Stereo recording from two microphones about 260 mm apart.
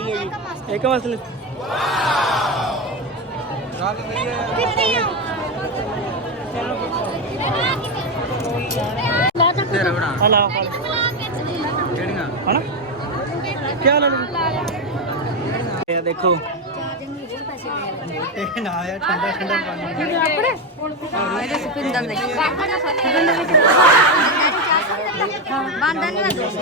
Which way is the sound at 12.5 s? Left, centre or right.
Right.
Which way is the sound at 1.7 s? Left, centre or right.
Centre.